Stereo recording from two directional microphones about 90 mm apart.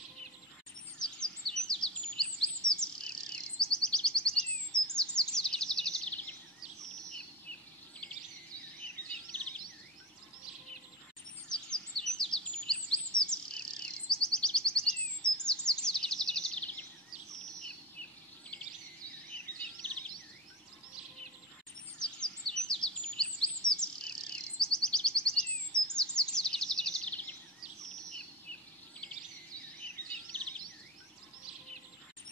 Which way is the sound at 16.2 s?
5° left (ahead or behind).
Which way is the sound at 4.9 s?
10° left (ahead or behind).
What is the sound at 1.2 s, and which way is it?
Bird vocalization, 5° left (ahead or behind).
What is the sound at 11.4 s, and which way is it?
Chirp, 10° left (ahead or behind).